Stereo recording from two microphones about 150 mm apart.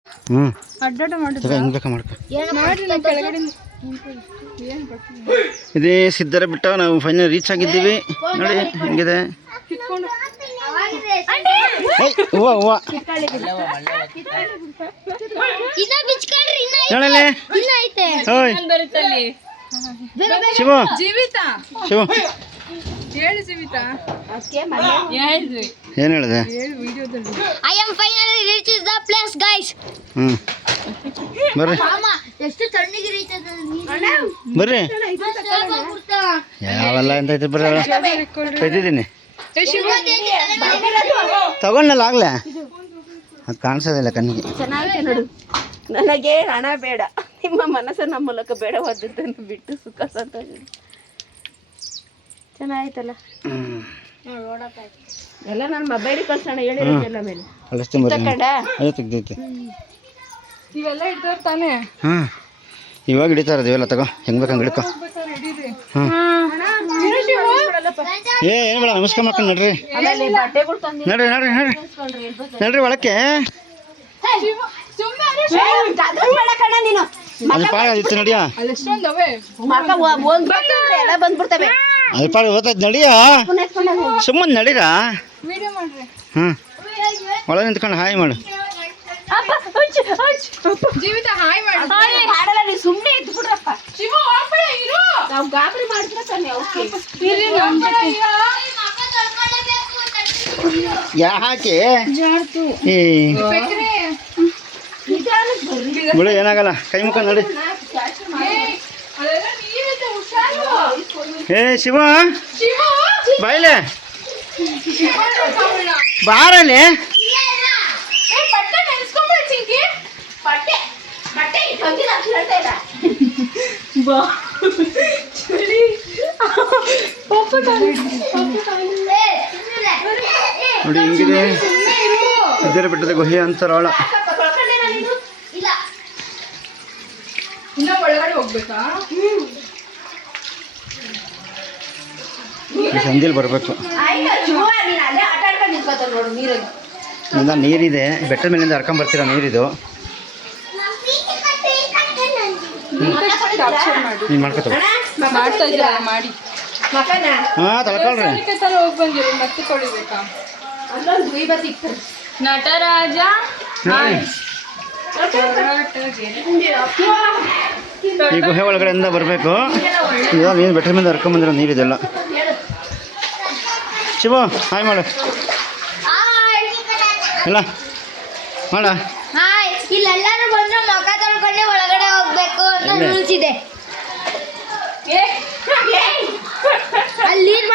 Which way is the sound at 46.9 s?
20° right (ahead or behind).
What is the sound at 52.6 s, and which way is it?
Speech, 15° right (ahead or behind).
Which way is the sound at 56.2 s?
45° left (ahead or behind).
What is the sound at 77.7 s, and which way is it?
Speech, 40° left (ahead or behind).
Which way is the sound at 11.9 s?
45° left (ahead or behind).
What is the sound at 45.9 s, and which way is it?
Speech, 25° right (ahead or behind).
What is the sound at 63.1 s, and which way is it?
Speech, 40° left (ahead or behind).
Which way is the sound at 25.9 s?
20° left (ahead or behind).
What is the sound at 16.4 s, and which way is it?
A child's voice, 55° right (ahead or behind).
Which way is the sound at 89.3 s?
5° right (ahead or behind).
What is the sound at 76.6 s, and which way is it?
Speech, 45° right (ahead or behind).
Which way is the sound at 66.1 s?
5° right (ahead or behind).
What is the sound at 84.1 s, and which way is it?
Speech, 45° left (ahead or behind).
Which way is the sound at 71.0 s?
15° left (ahead or behind).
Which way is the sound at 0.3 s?
15° left (ahead or behind).